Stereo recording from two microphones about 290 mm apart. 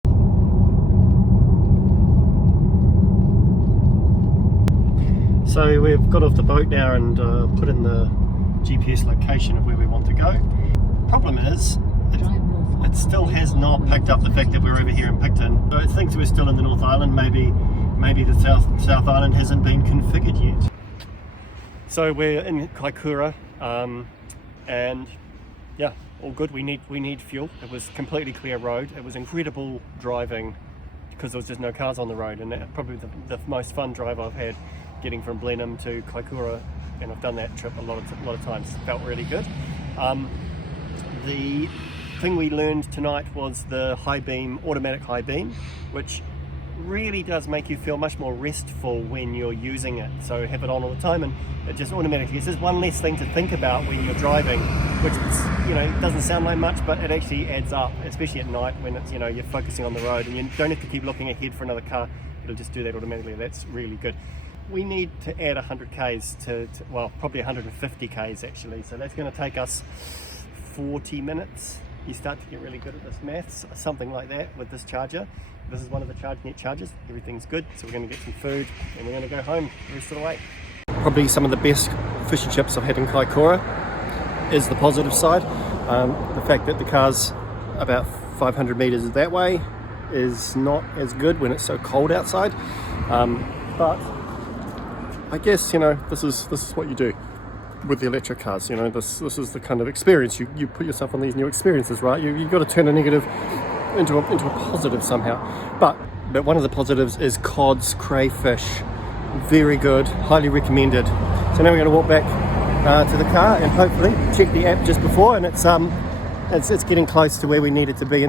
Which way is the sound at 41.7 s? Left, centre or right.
Centre.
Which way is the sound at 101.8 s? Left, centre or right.
Centre.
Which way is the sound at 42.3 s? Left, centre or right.
Centre.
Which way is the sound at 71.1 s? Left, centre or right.
Centre.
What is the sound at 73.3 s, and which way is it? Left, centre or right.
Speech, centre.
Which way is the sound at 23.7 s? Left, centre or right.
Centre.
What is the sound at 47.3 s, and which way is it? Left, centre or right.
Speech, centre.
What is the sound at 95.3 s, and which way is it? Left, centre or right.
Speech, centre.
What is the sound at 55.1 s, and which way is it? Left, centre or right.
Speech, centre.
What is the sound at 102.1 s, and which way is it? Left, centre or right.
Speech, centre.